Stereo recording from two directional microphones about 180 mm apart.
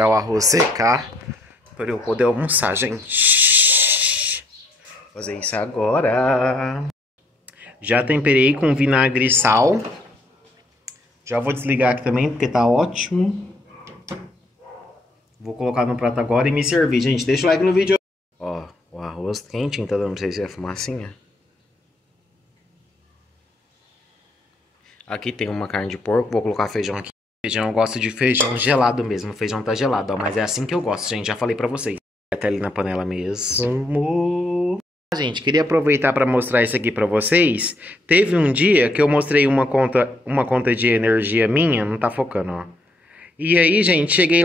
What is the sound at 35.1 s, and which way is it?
Speech, 25° right (ahead or behind).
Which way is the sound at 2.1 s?
10° right (ahead or behind).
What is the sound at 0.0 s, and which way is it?
Speech, 20° right (ahead or behind).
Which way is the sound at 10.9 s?
15° right (ahead or behind).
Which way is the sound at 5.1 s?
5° left (ahead or behind).